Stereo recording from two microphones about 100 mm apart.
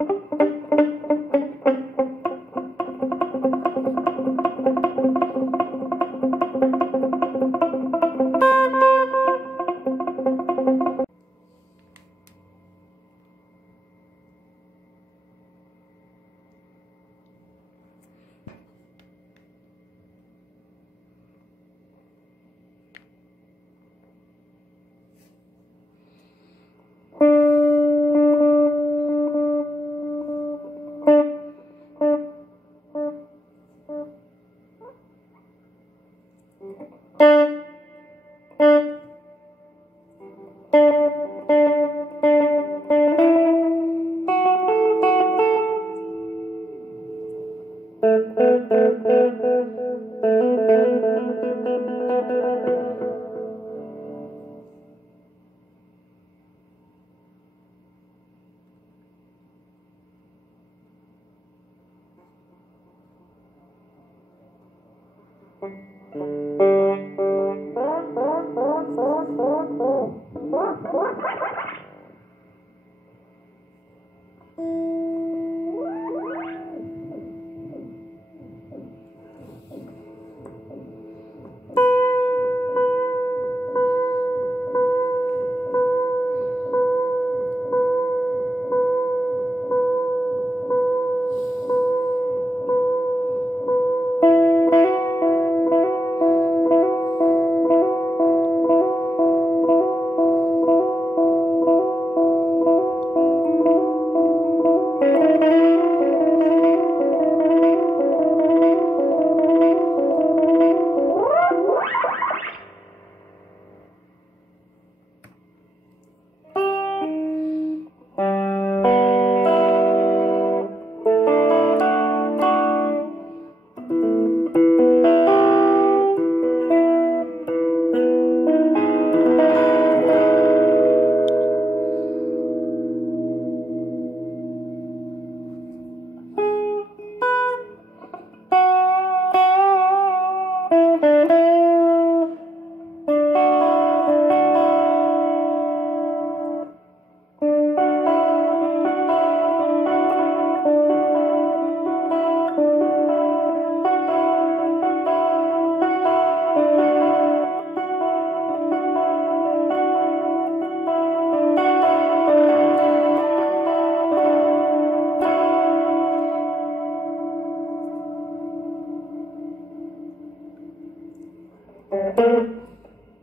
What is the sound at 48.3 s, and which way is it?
Music, 35° left (ahead or behind).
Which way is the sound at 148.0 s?
50° left (ahead or behind).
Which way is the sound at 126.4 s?
35° left (ahead or behind).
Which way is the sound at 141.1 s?
40° left (ahead or behind).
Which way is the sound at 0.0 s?
20° left (ahead or behind).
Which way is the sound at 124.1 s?
25° left (ahead or behind).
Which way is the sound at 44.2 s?
5° left (ahead or behind).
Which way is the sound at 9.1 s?
15° left (ahead or behind).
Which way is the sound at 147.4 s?
30° left (ahead or behind).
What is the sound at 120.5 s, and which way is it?
Music, 15° left (ahead or behind).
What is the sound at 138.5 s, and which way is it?
Music, 45° left (ahead or behind).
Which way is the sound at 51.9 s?
50° left (ahead or behind).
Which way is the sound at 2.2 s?
20° left (ahead or behind).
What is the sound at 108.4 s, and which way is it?
Music, 35° left (ahead or behind).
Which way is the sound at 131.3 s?
30° left (ahead or behind).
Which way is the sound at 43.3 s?
20° left (ahead or behind).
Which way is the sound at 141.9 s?
30° left (ahead or behind).